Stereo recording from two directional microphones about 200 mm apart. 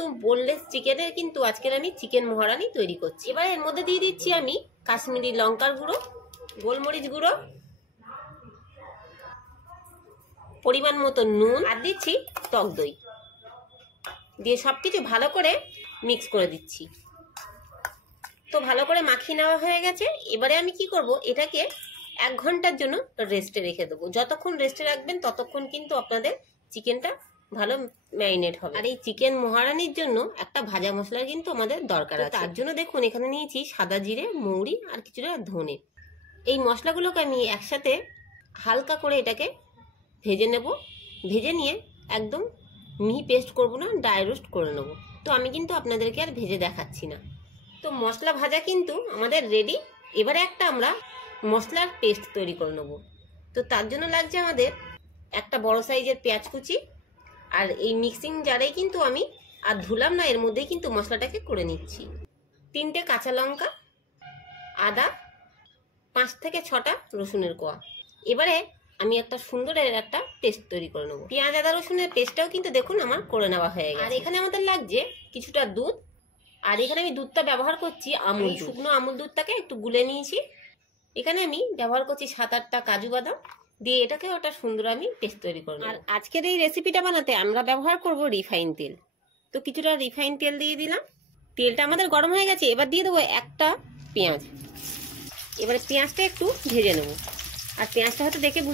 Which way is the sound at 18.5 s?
40° left (ahead or behind).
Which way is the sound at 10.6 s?
30° left (ahead or behind).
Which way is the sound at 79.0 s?
30° left (ahead or behind).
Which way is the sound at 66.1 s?
35° left (ahead or behind).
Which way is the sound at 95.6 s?
35° right (ahead or behind).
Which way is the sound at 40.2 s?
30° left (ahead or behind).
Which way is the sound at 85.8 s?
30° right (ahead or behind).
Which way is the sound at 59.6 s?
40° left (ahead or behind).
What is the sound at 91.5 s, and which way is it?
A woman's voice, 35° right (ahead or behind).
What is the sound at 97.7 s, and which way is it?
A woman's voice, 40° right (ahead or behind).